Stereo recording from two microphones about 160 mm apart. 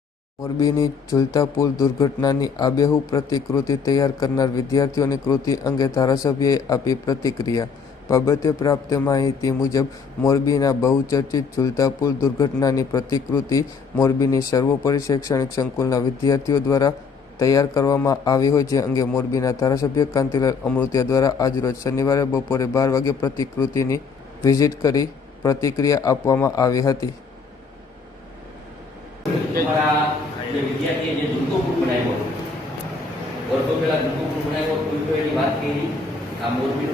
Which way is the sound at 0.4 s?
20° left (ahead or behind).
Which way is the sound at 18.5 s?
20° left (ahead or behind).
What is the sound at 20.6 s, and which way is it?
A man's voice, 5° left (ahead or behind).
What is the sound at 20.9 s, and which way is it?
A man's voice, 20° left (ahead or behind).